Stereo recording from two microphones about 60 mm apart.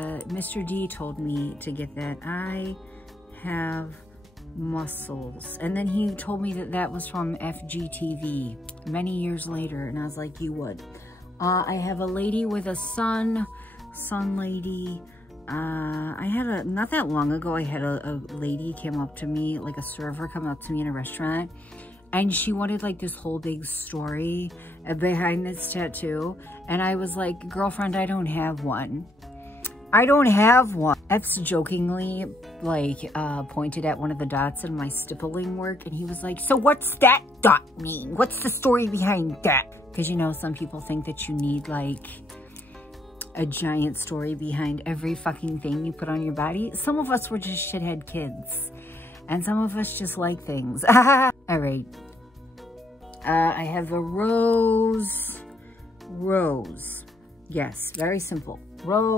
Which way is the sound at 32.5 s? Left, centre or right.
Centre.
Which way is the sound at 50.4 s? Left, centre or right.
Left.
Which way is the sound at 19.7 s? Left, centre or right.
Left.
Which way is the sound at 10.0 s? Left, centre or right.
Left.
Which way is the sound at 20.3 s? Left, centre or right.
Left.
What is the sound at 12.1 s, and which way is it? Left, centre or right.
Speech, left.